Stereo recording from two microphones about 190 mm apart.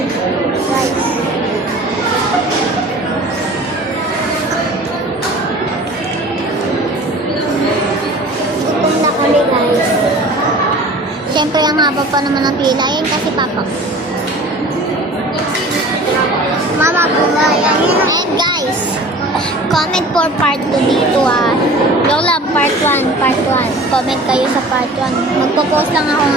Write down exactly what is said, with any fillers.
Gutom na kami guys. Siyempre ang haba pa naman ng pila. Yan kasi papa. Mama gumaya. And guys, comment for part two dito ah. Lola, part one, part one. Comment kayo sa part one. Magpo-post lang ako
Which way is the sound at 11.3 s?
20° right (ahead or behind).